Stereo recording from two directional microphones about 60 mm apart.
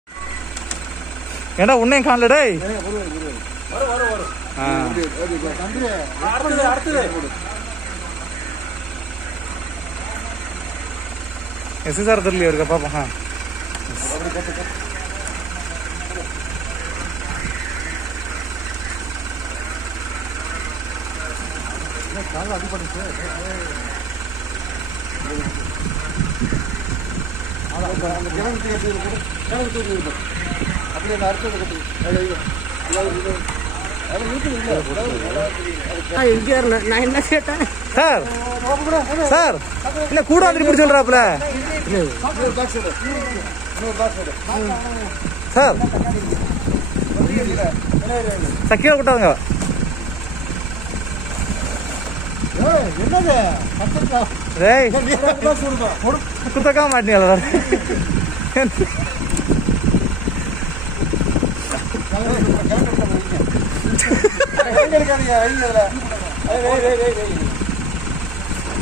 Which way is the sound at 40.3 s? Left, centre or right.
Left.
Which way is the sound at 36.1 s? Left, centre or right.
Left.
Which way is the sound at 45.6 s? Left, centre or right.
Left.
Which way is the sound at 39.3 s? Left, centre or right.
Left.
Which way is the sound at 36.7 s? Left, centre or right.
Left.